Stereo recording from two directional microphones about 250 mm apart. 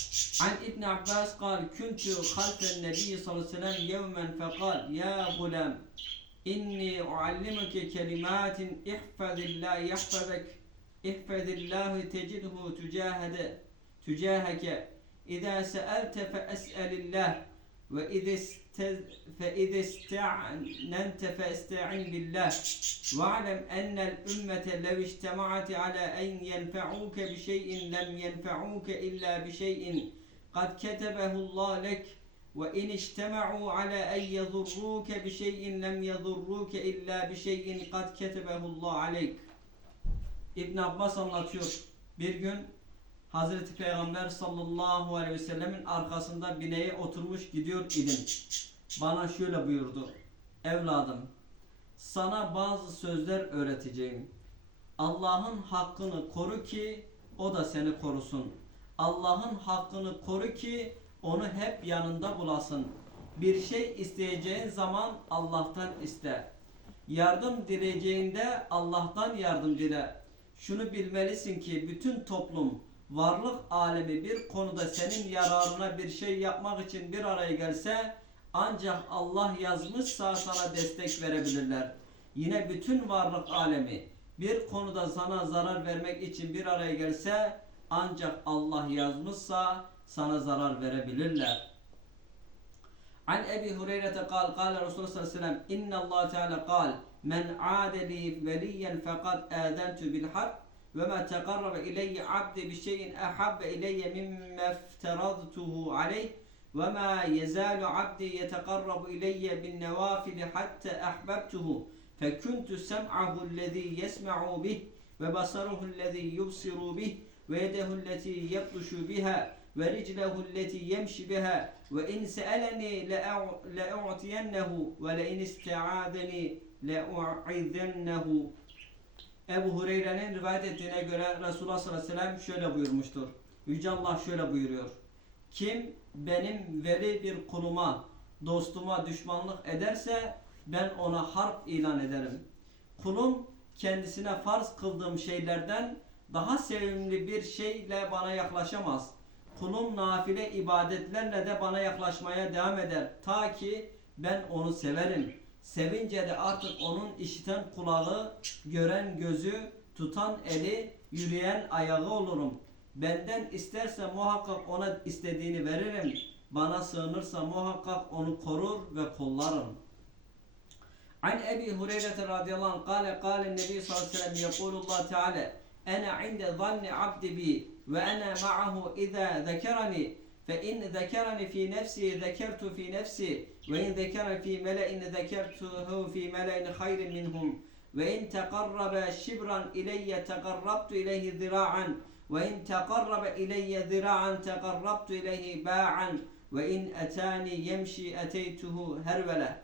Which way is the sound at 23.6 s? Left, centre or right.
Right.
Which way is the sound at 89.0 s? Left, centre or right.
Right.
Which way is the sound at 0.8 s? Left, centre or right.
Right.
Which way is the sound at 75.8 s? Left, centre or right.
Right.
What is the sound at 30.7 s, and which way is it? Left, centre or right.
Speech, right.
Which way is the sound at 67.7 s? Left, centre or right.
Right.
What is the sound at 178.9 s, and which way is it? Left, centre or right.
Speech, right.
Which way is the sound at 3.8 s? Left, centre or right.
Right.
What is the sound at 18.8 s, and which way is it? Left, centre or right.
Speech, right.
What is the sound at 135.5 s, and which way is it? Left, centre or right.
Speech, right.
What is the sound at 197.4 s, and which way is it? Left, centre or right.
Speech, right.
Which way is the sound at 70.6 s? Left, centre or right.
Right.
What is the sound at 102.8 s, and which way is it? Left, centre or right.
Speech, right.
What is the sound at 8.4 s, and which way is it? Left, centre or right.
Speech, right.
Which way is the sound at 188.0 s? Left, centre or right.
Right.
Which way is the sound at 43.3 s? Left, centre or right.
Right.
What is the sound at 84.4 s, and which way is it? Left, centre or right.
Speech, right.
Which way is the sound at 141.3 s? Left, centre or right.
Right.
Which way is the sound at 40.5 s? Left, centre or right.
Right.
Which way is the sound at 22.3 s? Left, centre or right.
Right.